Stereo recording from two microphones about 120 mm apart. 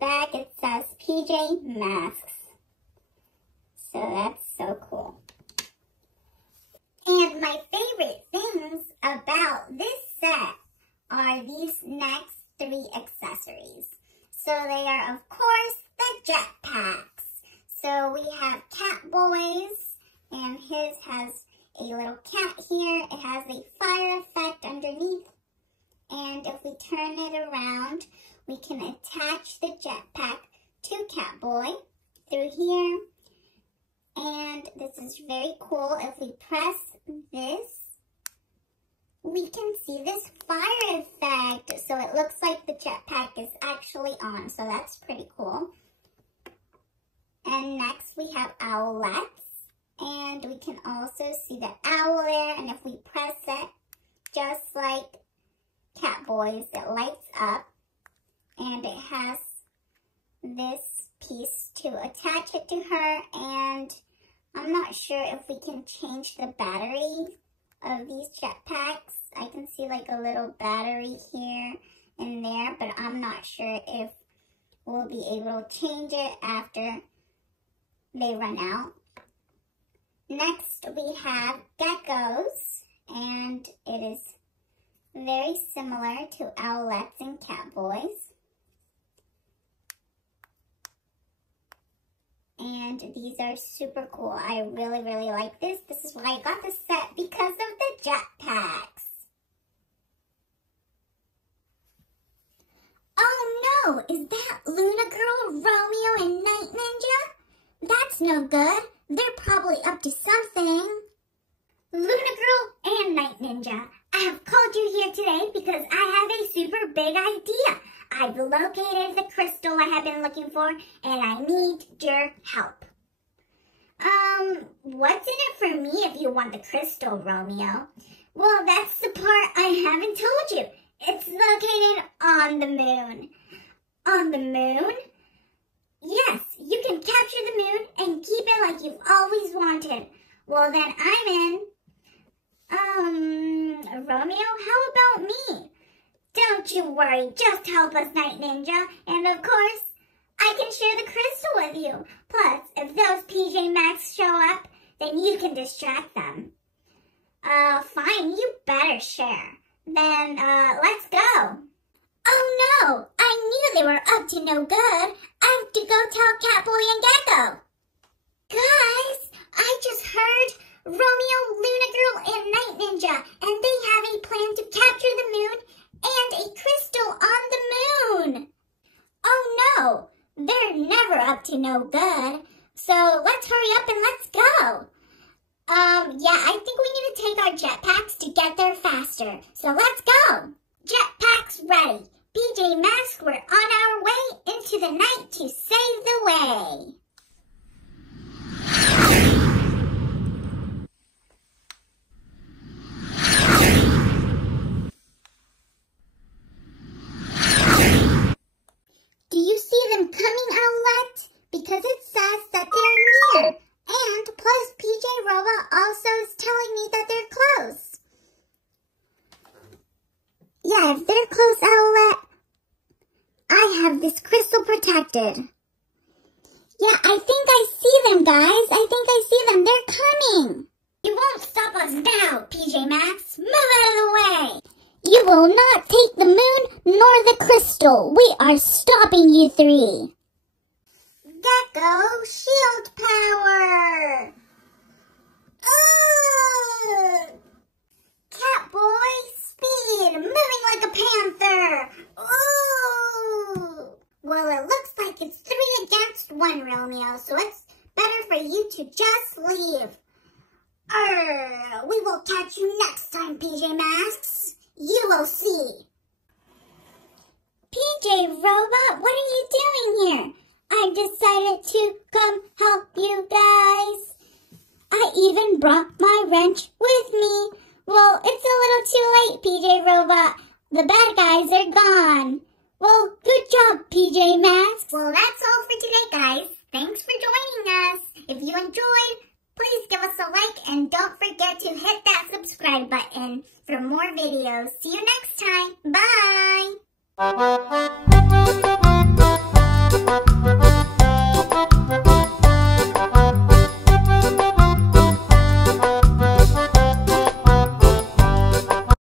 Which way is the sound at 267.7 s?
45° right (ahead or behind).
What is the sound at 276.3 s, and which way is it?
Child singing, 50° right (ahead or behind).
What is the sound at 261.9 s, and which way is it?
A child's voice, 25° right (ahead or behind).